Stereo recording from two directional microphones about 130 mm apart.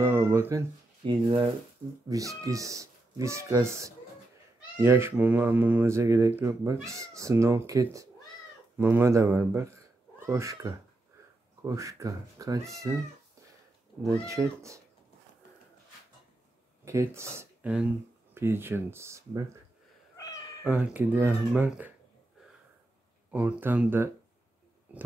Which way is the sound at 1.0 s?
40° right (ahead or behind).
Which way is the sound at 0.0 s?
20° right (ahead or behind).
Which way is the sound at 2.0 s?
25° right (ahead or behind).